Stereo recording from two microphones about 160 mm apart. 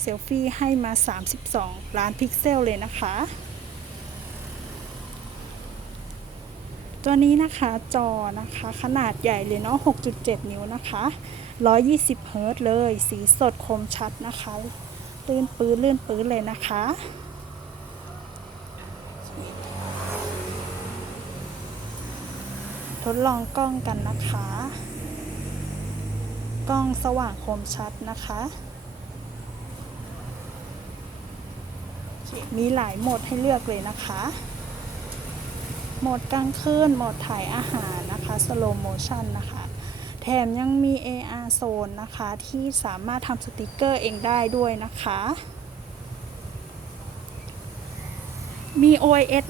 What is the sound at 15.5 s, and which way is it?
A woman's voice, 35° right (ahead or behind).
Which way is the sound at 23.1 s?
20° right (ahead or behind).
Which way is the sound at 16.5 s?
40° right (ahead or behind).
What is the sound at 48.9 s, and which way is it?
Speech, 50° right (ahead or behind).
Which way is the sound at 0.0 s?
45° right (ahead or behind).